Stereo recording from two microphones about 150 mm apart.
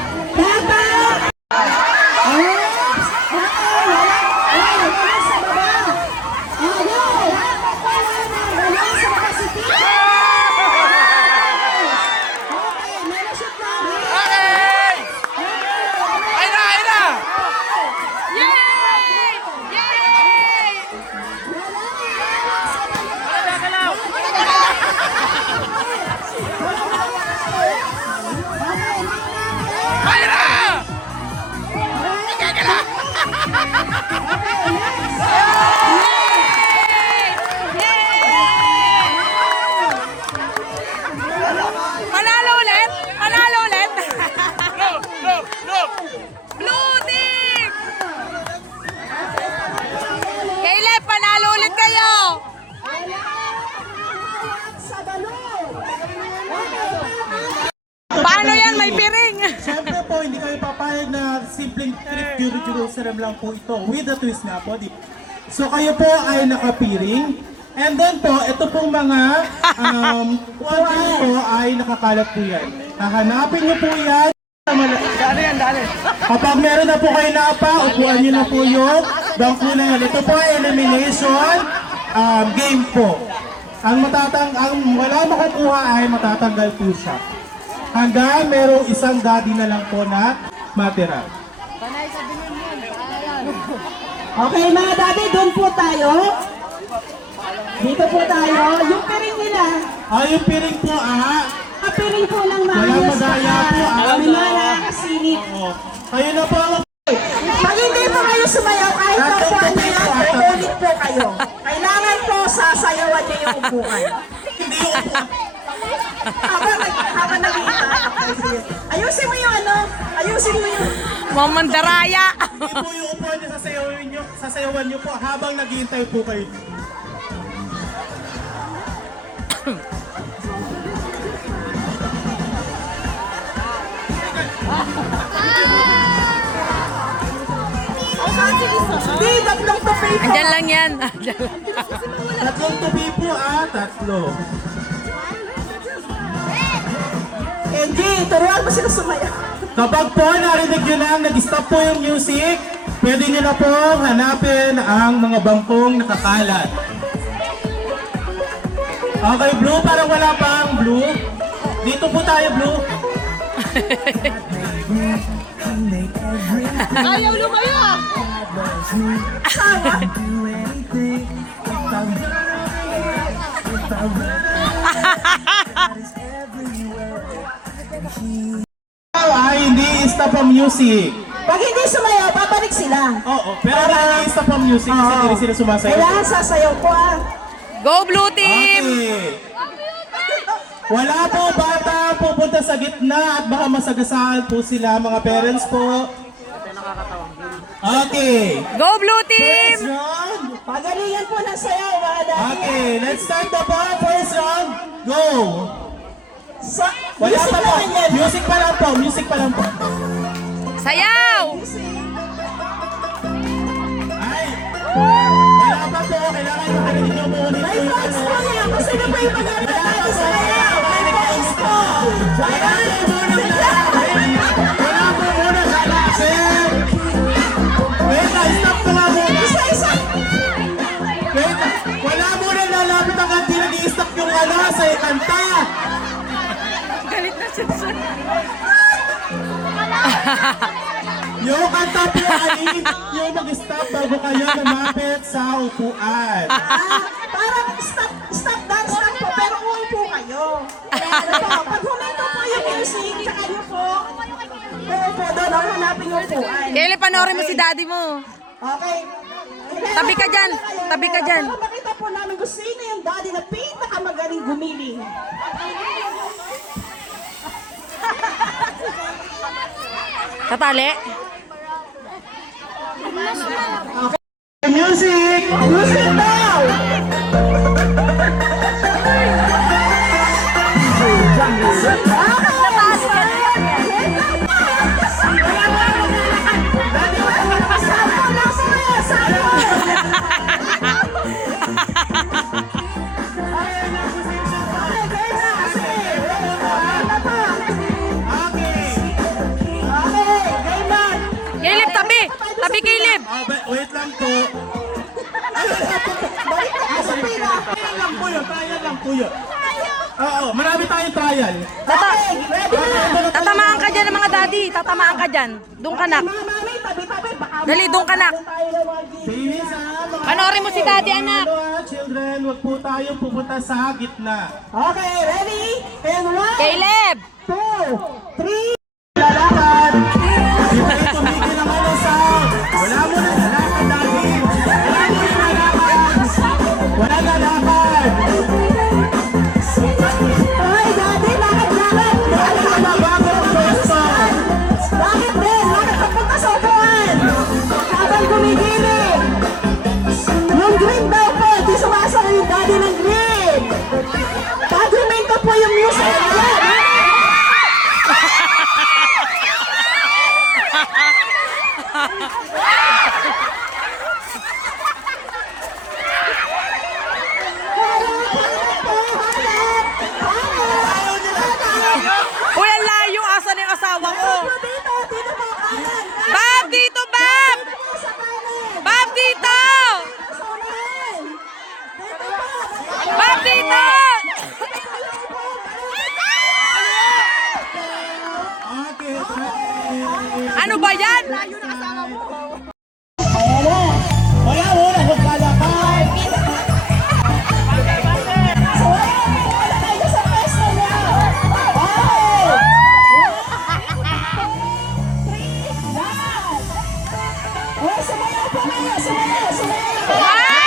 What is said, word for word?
Dapat! Oops! Baka wala! Ay, wala sa baba! Ano? Wala na! Wala sa baba si Tito! Okay, meron siya na! Okay! Ay na! Ay na! Yay! Yay! Wala na! Wala na galaw! Panalo ulit? Panalo ulit? Blue! Blue! Blue! Blue team! Caleb, panalo ulit kayo! Paano yan? May piring! Siyempre po, hindi kayo papayag na simpleng trip to Jerusalem lang po ito. With a twist nga po. So kayo po ay nakapiring. And then po, ito pong mga um, water po ay nakakalat po yan. Hahanapin nyo po yan. Dali yan, dali. Kapag meron na po kayo na pa, upuan nyo na po yung bangkunan. Ito po ay elimination um, game po. Ang matatang, ang wala makukuha ay matatanggal po siya. Hanggang merong isang daddy na lang po na matira. Okay mga daddy, doon po tayo. Dito po tayo. Yung piring nila. Ah, yung piring po ah. Ang piring po ng maayos na. May mga nakasilip. Kayo na po. Pag hindi po kayo sumayaw, kahit na po ano yan, ulit po kayo. Kailangan po sasayawan niyo yung upuan. Hindi yung upuan. Habang nag-iipa. Ayusin mo yung ano. Ayusin mo yung... Mamandaraya. Hindi po yung upuan niyo, sasayawan niyo, sasayawan niyo po habang nag-iintay po kayo. Hindi, tatlong tupi po. Andyan lang yan. Tatlong tupi po ah, tatlo. Kenji, turuan mo sila sumaya. Kapag po narinig nyo lang, nag-stop po yung music, pwede nyo na po hanapin ang mga bangkong nakakalat. Okay, blue, parang wala pang blue. Dito po tayo, blue. Ayaw lumaya! Ay, hindi stop ang music. Pag hindi sumayaw, babalik sila. Oo, pero hindi stop ang music kasi hindi sila sumasayaw. Kailangan sasayaw po ah. Go Blue Team! Okay. Wala po bata pupunta sa gitna at baka masagasaan po sila mga parents po. Okay. Go Blue Team! First round. Pagalingan po ng sayaw mga daddy. Okay, let's start the ball. First round. Go! Sa Wala music pa po. Yan. Music pa lang po. Music pa lang po. Sayaw! Ay! Wala pa po. Kailangan makarinig nyo muna. May fans po yan. Kasi na pa yung pag-alit natin sa sayaw. May fans po. Wala po muna sa Wala po muna sa lasin. Wait na, stop ka nga muna. Isa-isa. Wait na. Wala muna lalapit ang kanti. Nag-i-stop yung ano sa kanta. Galit na siya siya. Yung kanta po ay yung mag-stop bago kayo lumapit sa upuan. Ah, parang stop, stop dance lang po, pero uupo kayo. Pero po, pag huminto po yung music, tsaka nyo po, uupo doon, o hanapin yung upuan. Kaya panoorin mo si daddy mo. Okay. Tabi ka dyan, tabi ka dyan. Para makita po namin kung sino yung daddy na pinakamagaling gumiling. Tatali? Okay. Music! Music now! Tabi Caleb! Oh, wait lang po. Trial lang po yun. Trial lang po yun. Oo, marami tayong trial. Tata Tatamaan ka dyan ng mga daddy. Tatamaan ka dyan. Doon ka nak. Dali, doon ka nak. Panoorin mo si daddy, anak. Children, wag po tayong pupunta sa gitna. Okay, ready? And one, Caleb! Two, three, lalakad. Hindi tumigil ang ano sound. Wala mo na lalakad, daddy. Wala mo na lalakad. Wala na lalakad. Ay, daddy, lakad-lakad. Lakad na bago ang pwesto. Bakit din? Lakad kapunta sa upuan. Habang gumigiling. Yung green daw po. Di sumasama yung daddy ng green. Pag huminto po yung music. Uy, ang layo. Asan yung asawa ko? Bab, dito, Bab! Bab, dito! Bab, dito! Ano ba yan? Layo na asawa mo. Wala mo na, magkalakay. So, wala kayo sa peso niya. Okay. Three, nine. Oh, sumayaw po kayo, sumayaw, sumayaw.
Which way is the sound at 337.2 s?
20° right (ahead or behind).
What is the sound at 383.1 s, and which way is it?
Run, 10° right (ahead or behind).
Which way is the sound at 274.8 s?
20° right (ahead or behind).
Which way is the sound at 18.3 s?
35° right (ahead or behind).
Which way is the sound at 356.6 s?
Centre (ahead or behind).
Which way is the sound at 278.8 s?
15° right (ahead or behind).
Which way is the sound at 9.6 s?
25° left (ahead or behind).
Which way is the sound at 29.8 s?
5° right (ahead or behind).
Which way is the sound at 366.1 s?
15° right (ahead or behind).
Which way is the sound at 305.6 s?
25° right (ahead or behind).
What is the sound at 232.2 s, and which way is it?
Music, 15° right (ahead or behind).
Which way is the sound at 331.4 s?
20° right (ahead or behind).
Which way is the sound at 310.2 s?
15° right (ahead or behind).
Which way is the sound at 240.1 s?
10° left (ahead or behind).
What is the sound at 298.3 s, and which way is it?
Music, 20° right (ahead or behind).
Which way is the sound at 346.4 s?
20° right (ahead or behind).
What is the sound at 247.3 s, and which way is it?
Chatter, 20° right (ahead or behind).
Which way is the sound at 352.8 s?
20° right (ahead or behind).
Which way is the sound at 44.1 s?
25° right (ahead or behind).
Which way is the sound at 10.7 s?
15° right (ahead or behind).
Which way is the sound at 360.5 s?
5° right (ahead or behind).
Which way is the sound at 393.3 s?
Centre (ahead or behind).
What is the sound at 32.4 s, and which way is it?
Snicker, 5° right (ahead or behind).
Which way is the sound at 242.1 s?
Centre (ahead or behind).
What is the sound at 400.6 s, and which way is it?
Music, 5° left (ahead or behind).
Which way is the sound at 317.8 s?
20° left (ahead or behind).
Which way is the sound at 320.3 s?
5° left (ahead or behind).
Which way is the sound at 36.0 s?
35° right (ahead or behind).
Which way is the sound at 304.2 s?
90° right.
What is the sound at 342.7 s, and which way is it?
Music, 25° right (ahead or behind).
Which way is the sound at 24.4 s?
5° left (ahead or behind).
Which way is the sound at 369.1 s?
20° right (ahead or behind).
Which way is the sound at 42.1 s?
15° right (ahead or behind).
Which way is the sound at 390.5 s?
5° right (ahead or behind).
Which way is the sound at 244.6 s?
Centre (ahead or behind).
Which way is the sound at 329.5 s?
20° right (ahead or behind).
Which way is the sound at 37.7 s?
45° right (ahead or behind).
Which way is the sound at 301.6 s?
10° right (ahead or behind).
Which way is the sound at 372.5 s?
10° right (ahead or behind).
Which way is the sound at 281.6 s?
15° right (ahead or behind).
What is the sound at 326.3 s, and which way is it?
A child's voice, 15° right (ahead or behind).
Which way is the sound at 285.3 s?
15° right (ahead or behind).